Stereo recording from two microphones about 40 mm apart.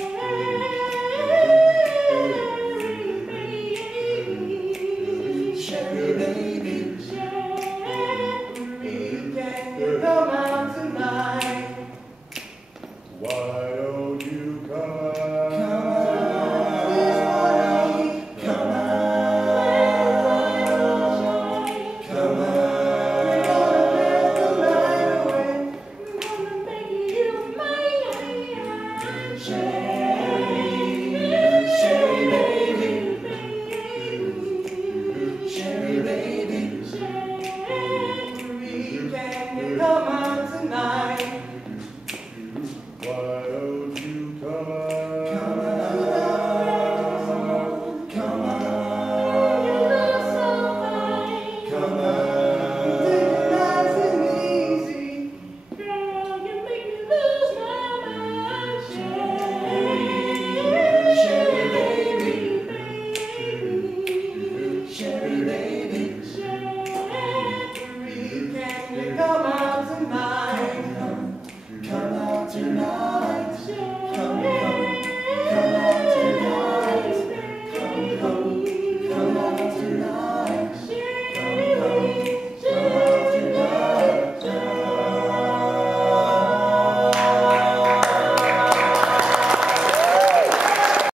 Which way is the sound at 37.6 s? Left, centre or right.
Centre.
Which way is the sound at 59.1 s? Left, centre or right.
Centre.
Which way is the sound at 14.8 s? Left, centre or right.
Centre.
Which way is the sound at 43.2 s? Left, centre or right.
Centre.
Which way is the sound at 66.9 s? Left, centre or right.
Centre.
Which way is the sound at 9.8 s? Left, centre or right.
Centre.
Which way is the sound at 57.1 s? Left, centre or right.
Centre.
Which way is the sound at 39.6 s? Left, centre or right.
Centre.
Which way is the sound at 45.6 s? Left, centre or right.
Centre.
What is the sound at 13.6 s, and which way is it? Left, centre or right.
Mantra, right.